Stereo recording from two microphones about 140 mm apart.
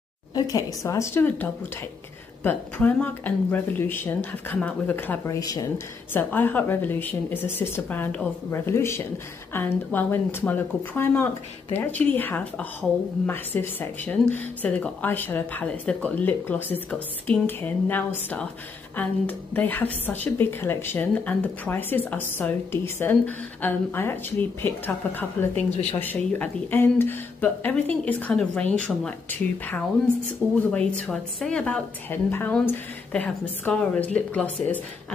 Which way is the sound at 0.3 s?
30° left (ahead or behind).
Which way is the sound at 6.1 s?
15° left (ahead or behind).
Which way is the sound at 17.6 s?
15° left (ahead or behind).